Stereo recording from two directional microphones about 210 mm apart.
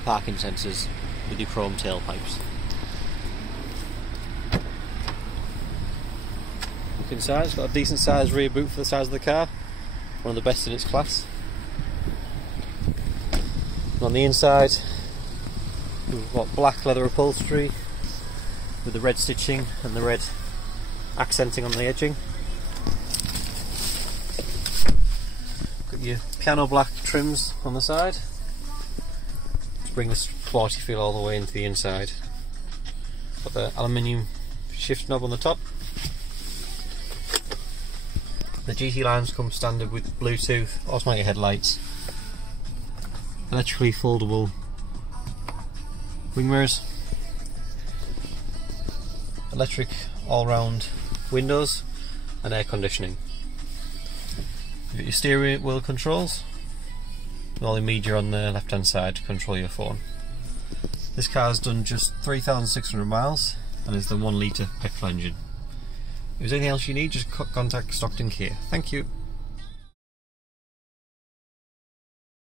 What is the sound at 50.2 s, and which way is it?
Speech, 25° right (ahead or behind).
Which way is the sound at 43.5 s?
5° right (ahead or behind).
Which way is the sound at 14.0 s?
10° right (ahead or behind).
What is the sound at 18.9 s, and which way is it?
Speech, 15° left (ahead or behind).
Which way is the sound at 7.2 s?
10° left (ahead or behind).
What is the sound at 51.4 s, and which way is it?
Speech, centre (ahead or behind).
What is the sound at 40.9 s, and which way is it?
Speech, 30° right (ahead or behind).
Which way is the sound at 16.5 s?
5° left (ahead or behind).